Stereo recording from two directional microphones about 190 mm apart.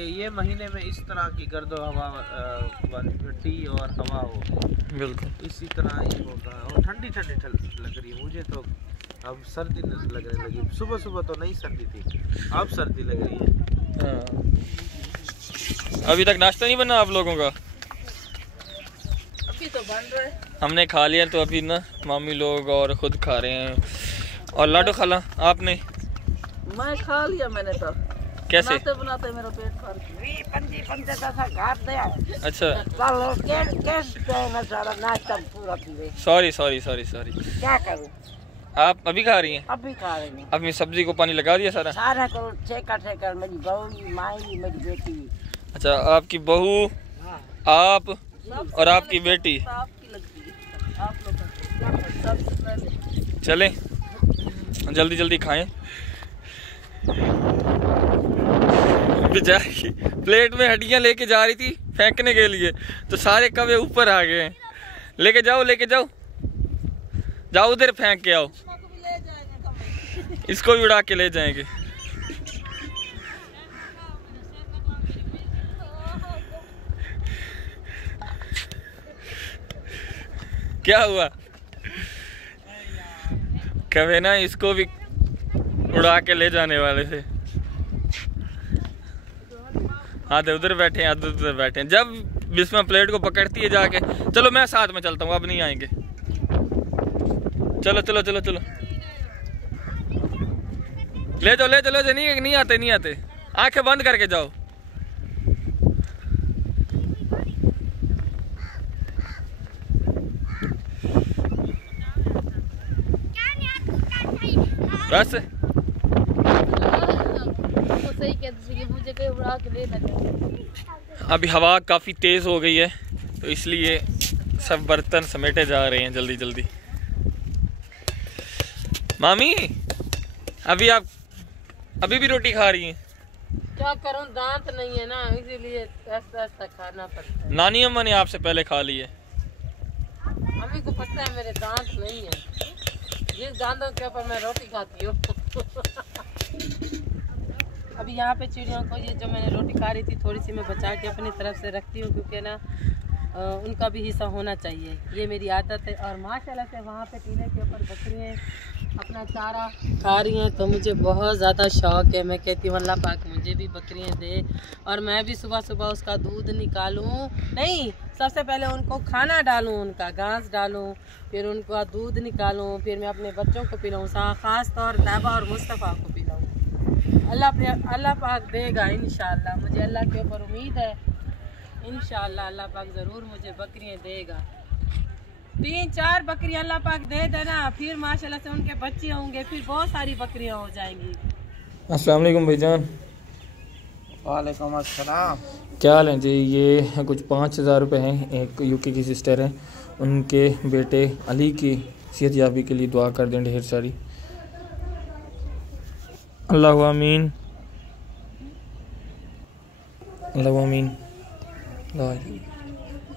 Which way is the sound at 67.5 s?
5° left (ahead or behind).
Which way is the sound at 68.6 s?
55° right (ahead or behind).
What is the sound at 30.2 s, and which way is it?
Speech, 45° left (ahead or behind).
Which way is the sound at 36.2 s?
Centre (ahead or behind).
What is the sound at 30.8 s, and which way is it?
Speech, 30° left (ahead or behind).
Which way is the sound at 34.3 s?
5° left (ahead or behind).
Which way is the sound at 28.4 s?
Centre (ahead or behind).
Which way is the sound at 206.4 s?
20° left (ahead or behind).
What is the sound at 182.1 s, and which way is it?
Speech, 20° left (ahead or behind).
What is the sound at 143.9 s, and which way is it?
Speech, 30° left (ahead or behind).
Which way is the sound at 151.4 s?
15° left (ahead or behind).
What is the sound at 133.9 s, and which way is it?
Speech, 30° left (ahead or behind).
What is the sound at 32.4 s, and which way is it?
Speech, centre (ahead or behind).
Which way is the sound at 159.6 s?
30° right (ahead or behind).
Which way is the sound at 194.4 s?
45° left (ahead or behind).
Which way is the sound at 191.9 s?
15° left (ahead or behind).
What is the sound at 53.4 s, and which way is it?
Speech, 5° left (ahead or behind).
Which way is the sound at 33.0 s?
20° left (ahead or behind).